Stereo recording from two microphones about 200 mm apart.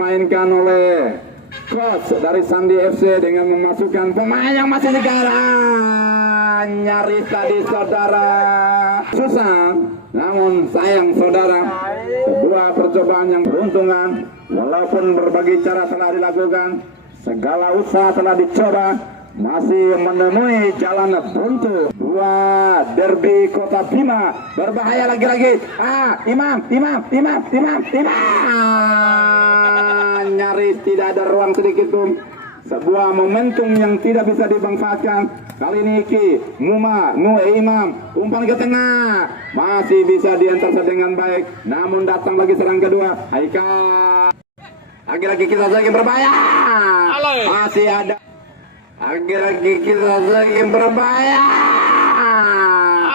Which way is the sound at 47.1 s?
30° right (ahead or behind).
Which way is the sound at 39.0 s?
40° right (ahead or behind).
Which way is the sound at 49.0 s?
60° right (ahead or behind).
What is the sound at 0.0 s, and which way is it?
A man's voice, 50° right (ahead or behind).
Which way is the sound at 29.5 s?
50° right (ahead or behind).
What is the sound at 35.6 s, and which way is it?
A man's voice, 55° right (ahead or behind).